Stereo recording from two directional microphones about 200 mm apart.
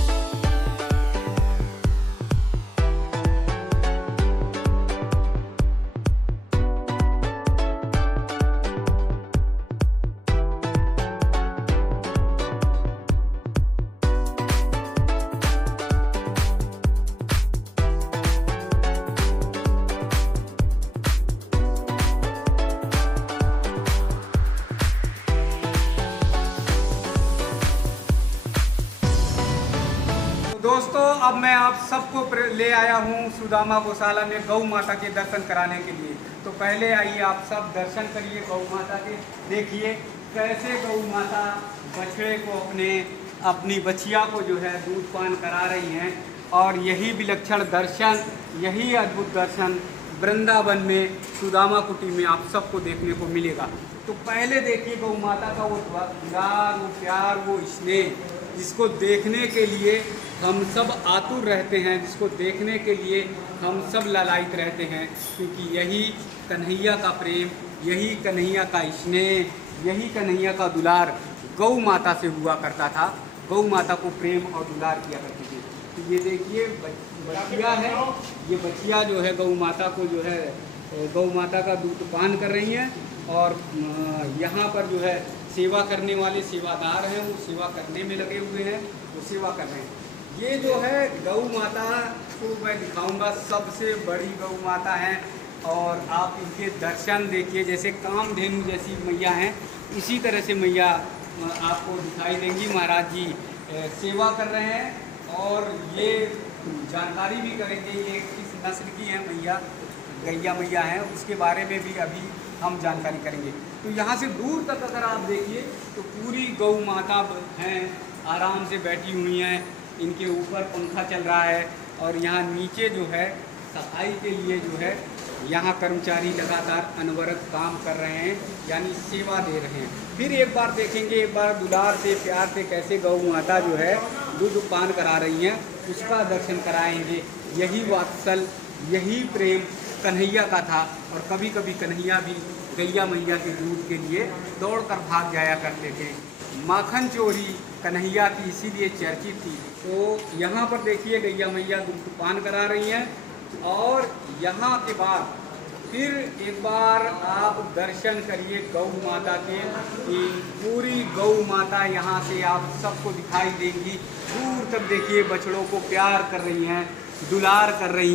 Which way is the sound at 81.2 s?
35° right (ahead or behind).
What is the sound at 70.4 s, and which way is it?
A man's voice, 5° right (ahead or behind).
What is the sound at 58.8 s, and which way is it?
A man's voice, 40° right (ahead or behind).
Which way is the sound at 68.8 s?
20° right (ahead or behind).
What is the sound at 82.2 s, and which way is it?
Speech, 50° right (ahead or behind).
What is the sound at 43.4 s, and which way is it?
A man's voice, centre (ahead or behind).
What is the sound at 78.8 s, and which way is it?
A man's voice, 20° right (ahead or behind).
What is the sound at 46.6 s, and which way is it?
A man's voice, 5° left (ahead or behind).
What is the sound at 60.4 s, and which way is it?
Speech, 55° right (ahead or behind).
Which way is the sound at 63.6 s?
60° right (ahead or behind).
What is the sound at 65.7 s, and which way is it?
Speech, 55° right (ahead or behind).